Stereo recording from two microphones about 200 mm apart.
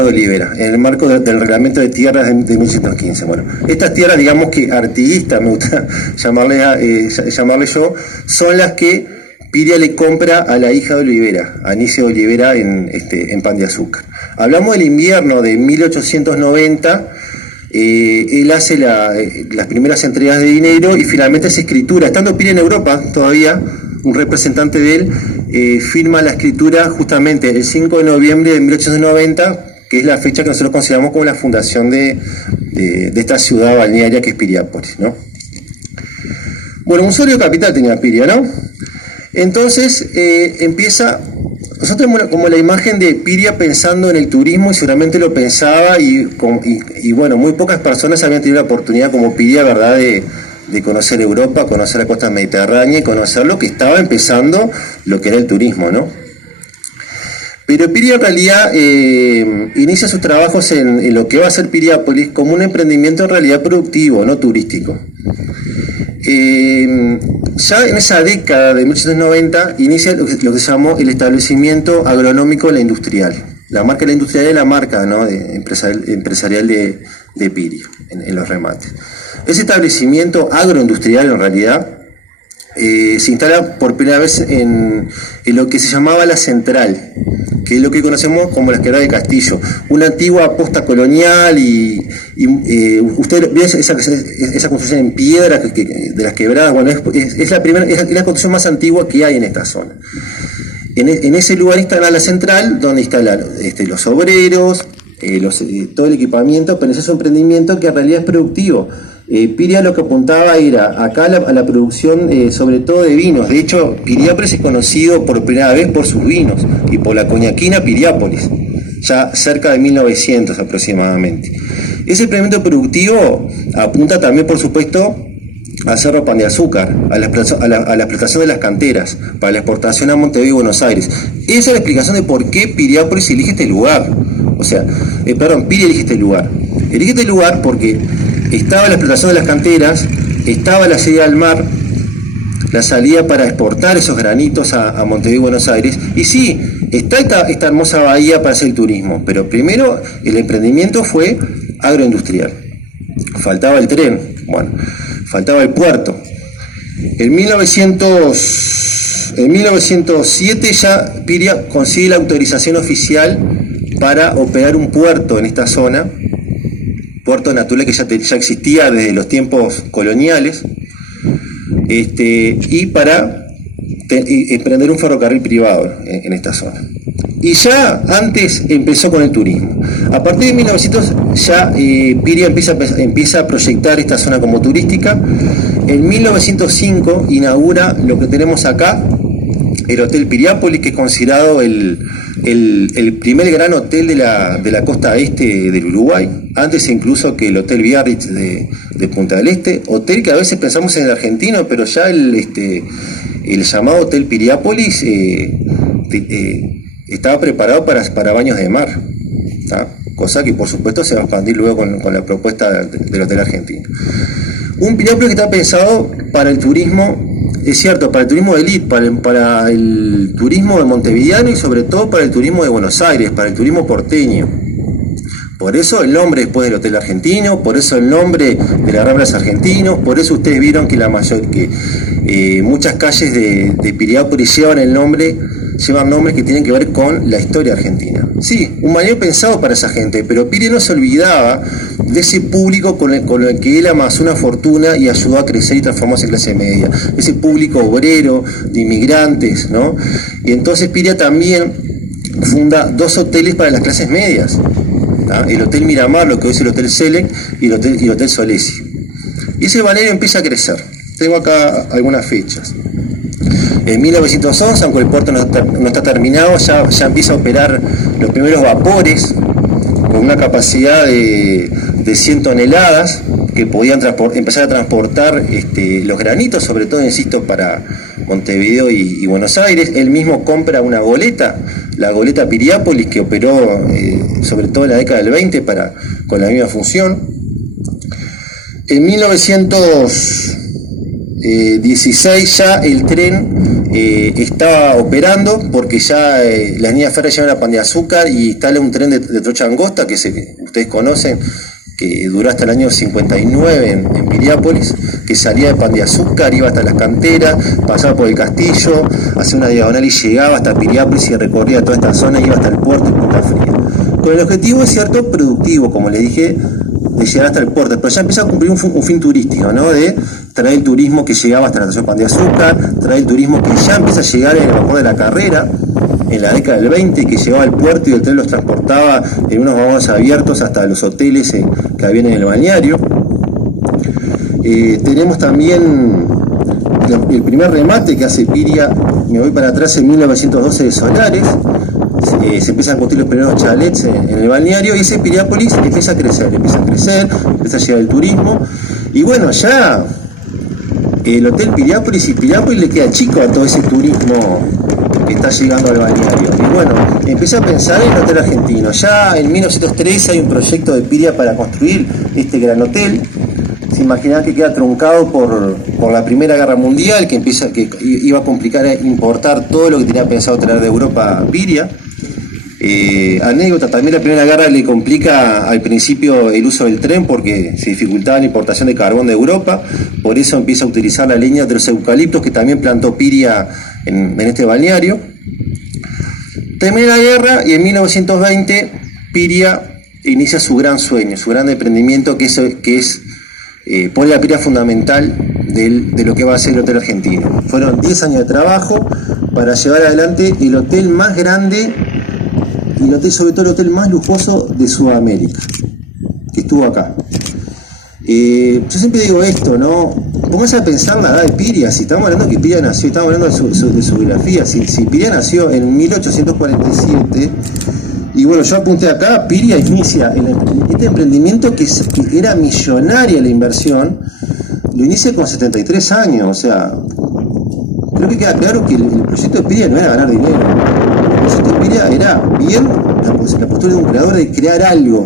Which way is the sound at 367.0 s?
35° left (ahead or behind).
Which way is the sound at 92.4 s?
65° left (ahead or behind).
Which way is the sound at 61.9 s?
50° left (ahead or behind).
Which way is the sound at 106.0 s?
50° left (ahead or behind).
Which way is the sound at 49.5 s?
60° left (ahead or behind).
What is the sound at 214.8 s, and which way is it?
A man's voice, 60° left (ahead or behind).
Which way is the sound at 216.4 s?
60° left (ahead or behind).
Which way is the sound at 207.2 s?
60° left (ahead or behind).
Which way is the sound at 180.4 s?
65° left (ahead or behind).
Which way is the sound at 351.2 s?
65° left (ahead or behind).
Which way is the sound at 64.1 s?
50° left (ahead or behind).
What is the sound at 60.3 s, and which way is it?
A man's voice, 40° left (ahead or behind).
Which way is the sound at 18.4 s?
60° left (ahead or behind).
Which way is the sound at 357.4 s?
60° left (ahead or behind).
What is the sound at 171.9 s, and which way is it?
A man's voice, 60° left (ahead or behind).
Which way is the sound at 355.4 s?
60° left (ahead or behind).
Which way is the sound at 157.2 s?
60° left (ahead or behind).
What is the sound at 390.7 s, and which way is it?
Speech, 60° left (ahead or behind).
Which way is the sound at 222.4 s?
60° left (ahead or behind).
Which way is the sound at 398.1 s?
60° left (ahead or behind).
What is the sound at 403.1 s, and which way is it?
Speech, 55° left (ahead or behind).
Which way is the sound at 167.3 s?
60° left (ahead or behind).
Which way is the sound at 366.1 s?
20° left (ahead or behind).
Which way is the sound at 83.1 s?
55° left (ahead or behind).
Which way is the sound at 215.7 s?
40° left (ahead or behind).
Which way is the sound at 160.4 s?
60° left (ahead or behind).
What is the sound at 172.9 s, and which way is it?
A man's voice, 50° left (ahead or behind).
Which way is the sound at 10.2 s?
60° left (ahead or behind).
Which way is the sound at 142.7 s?
60° left (ahead or behind).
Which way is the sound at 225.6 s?
60° left (ahead or behind).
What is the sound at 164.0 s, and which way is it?
A man's voice, 50° left (ahead or behind).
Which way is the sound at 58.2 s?
55° left (ahead or behind).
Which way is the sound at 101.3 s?
60° left (ahead or behind).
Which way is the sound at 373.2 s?
65° left (ahead or behind).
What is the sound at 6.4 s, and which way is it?
A man's voice, 60° left (ahead or behind).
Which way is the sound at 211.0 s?
60° left (ahead or behind).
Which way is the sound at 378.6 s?
65° left (ahead or behind).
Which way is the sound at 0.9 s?
65° left (ahead or behind).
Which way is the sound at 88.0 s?
60° left (ahead or behind).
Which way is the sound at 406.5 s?
55° left (ahead or behind).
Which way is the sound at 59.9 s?
65° left (ahead or behind).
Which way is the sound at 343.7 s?
65° left (ahead or behind).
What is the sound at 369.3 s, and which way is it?
A man's voice, 45° left (ahead or behind).